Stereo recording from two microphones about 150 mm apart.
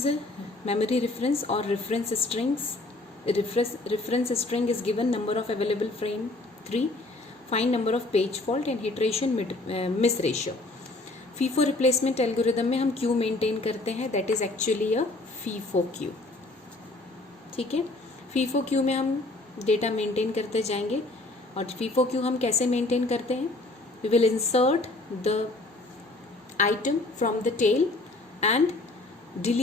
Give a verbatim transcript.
memory reference or reference strings. Reference, reference string is given number of available frame three. Find number of page fault and iteration mid, uh, miss ratio. FIFO replacement algorithm में हम queue maintain करते हैं, that is actually a FIFO queue. ठीक है, FIFO queue में हम data maintain करते जाएंगे. और FIFO queue हम कैसे maintain करते हैं? We will insert the item from the tail and delete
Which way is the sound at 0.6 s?
45° left (ahead or behind).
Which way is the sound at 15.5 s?
55° left (ahead or behind).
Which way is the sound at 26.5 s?
55° left (ahead or behind).